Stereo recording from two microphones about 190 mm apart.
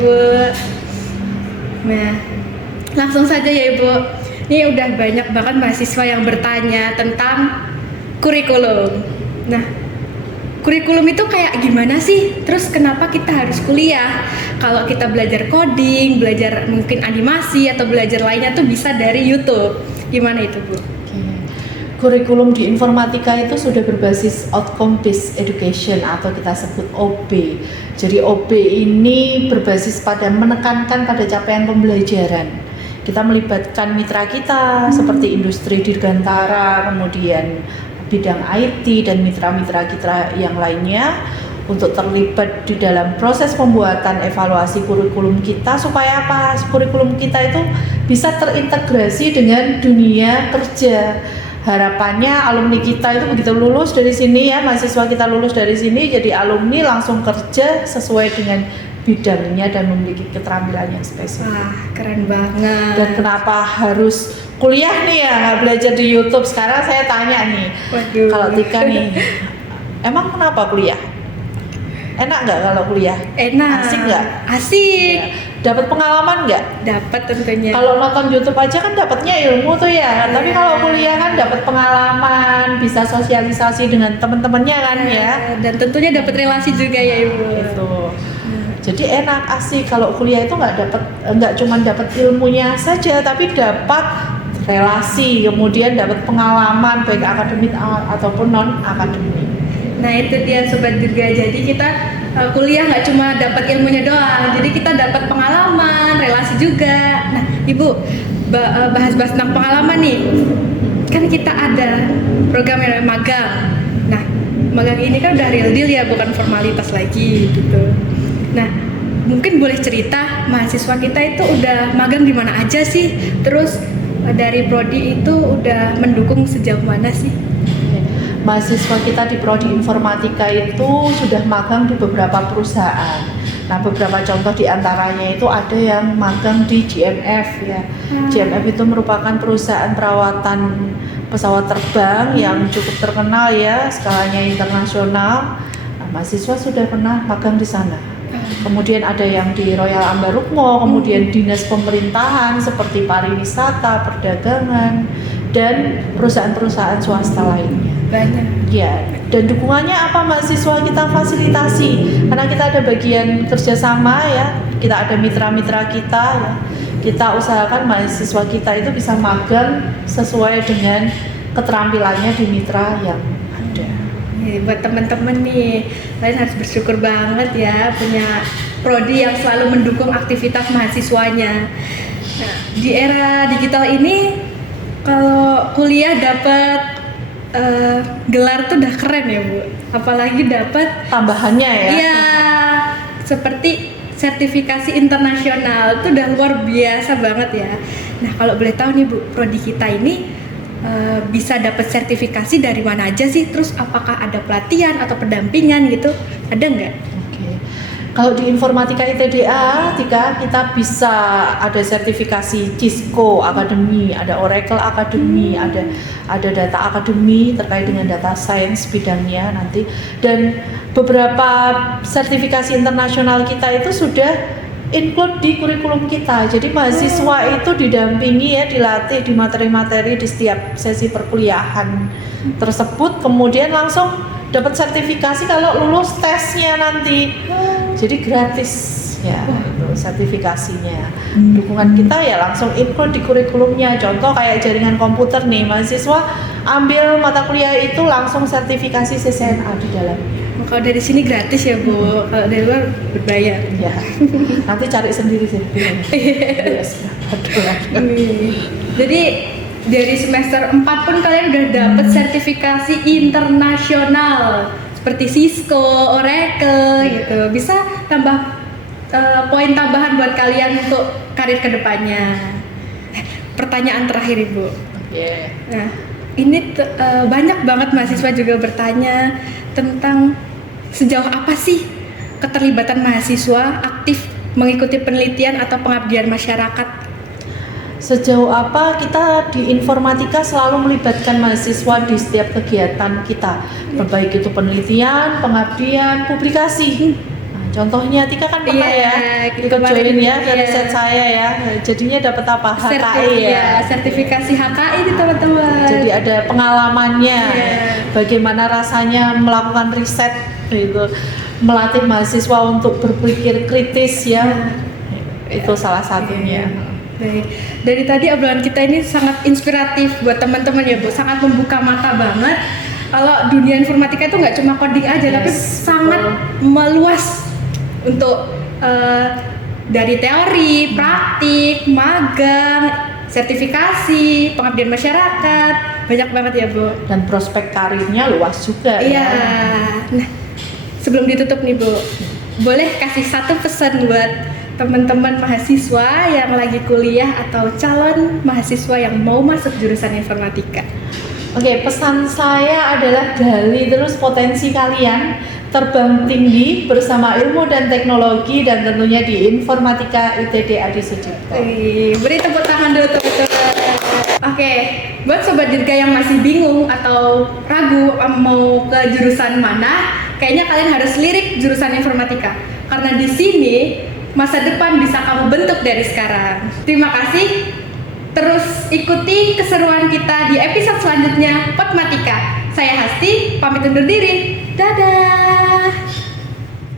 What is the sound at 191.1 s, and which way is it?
A woman's voice, 20° right (ahead or behind).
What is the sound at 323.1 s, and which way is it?
A woman's voice, 55° right (ahead or behind).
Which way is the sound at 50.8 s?
20° right (ahead or behind).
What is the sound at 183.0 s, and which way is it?
A woman's voice, 55° right (ahead or behind).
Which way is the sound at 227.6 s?
20° right (ahead or behind).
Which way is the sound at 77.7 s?
30° right (ahead or behind).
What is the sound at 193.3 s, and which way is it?
A woman's voice, 55° right (ahead or behind).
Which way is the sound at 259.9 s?
55° right (ahead or behind).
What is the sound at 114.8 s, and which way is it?
A woman's voice, 55° right (ahead or behind).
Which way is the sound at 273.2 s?
50° right (ahead or behind).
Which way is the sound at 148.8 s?
20° right (ahead or behind).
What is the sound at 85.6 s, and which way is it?
A woman's voice, 55° right (ahead or behind).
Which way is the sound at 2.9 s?
55° right (ahead or behind).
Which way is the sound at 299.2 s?
50° right (ahead or behind).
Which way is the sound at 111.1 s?
55° right (ahead or behind).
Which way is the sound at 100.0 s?
60° right (ahead or behind).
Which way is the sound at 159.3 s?
20° right (ahead or behind).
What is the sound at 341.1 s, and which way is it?
A woman's voice, 55° right (ahead or behind).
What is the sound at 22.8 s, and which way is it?
A woman's voice, 20° right (ahead or behind).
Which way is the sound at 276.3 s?
55° right (ahead or behind).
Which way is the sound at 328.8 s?
55° right (ahead or behind).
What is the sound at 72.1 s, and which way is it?
A woman's voice, 25° right (ahead or behind).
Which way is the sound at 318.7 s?
55° right (ahead or behind).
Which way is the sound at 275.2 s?
20° right (ahead or behind).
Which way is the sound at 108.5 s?
55° right (ahead or behind).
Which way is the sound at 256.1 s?
55° right (ahead or behind).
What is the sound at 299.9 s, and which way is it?
A woman's voice, 20° right (ahead or behind).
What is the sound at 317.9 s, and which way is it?
A woman's voice, 55° right (ahead or behind).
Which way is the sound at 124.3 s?
55° right (ahead or behind).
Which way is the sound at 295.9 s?
25° right (ahead or behind).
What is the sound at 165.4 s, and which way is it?
A woman's voice, 25° right (ahead or behind).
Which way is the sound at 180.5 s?
55° right (ahead or behind).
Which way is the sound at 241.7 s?
20° right (ahead or behind).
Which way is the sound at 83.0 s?
25° right (ahead or behind).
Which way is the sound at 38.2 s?
25° right (ahead or behind).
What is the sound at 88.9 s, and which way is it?
A woman's voice, 20° right (ahead or behind).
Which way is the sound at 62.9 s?
25° right (ahead or behind).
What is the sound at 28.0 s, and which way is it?
A woman's voice, 20° right (ahead or behind).